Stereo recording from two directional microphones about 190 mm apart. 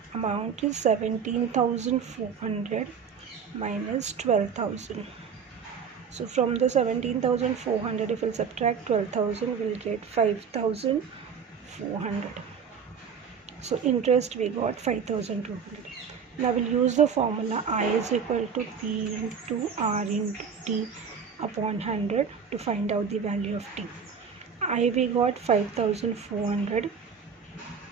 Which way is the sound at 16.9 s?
40° right (ahead or behind).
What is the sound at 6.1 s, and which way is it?
A woman's voice, 35° right (ahead or behind).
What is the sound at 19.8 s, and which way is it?
A woman's voice, 30° right (ahead or behind).